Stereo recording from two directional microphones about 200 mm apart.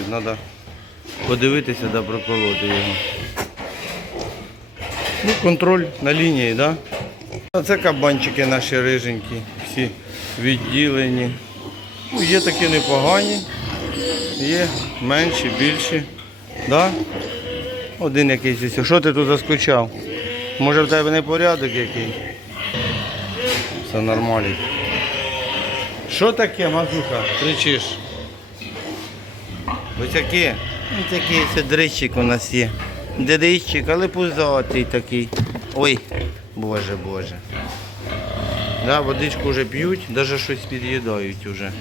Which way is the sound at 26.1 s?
5° right (ahead or behind).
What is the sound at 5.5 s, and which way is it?
Speech, 5° left (ahead or behind).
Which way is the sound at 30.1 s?
Centre (ahead or behind).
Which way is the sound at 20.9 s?
20° right (ahead or behind).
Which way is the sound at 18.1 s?
5° right (ahead or behind).